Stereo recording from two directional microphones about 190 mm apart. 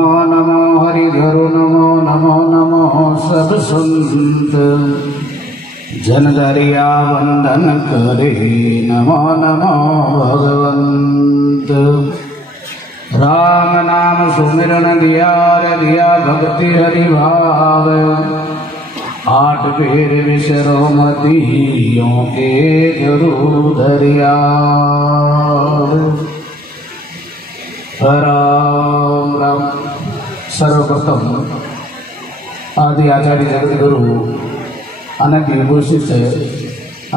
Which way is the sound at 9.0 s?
20° left (ahead or behind).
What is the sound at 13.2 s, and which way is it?
Mantra, 30° left (ahead or behind).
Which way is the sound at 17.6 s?
30° left (ahead or behind).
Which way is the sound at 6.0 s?
30° left (ahead or behind).